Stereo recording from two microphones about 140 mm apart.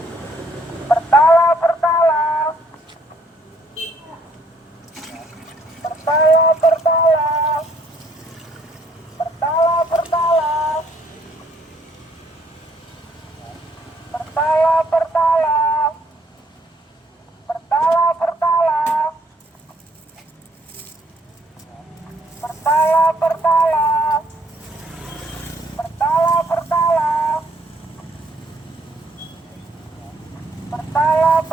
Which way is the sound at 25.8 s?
15° left (ahead or behind).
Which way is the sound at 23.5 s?
10° left (ahead or behind).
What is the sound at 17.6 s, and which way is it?
Chicken, 5° left (ahead or behind).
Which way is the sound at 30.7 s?
5° left (ahead or behind).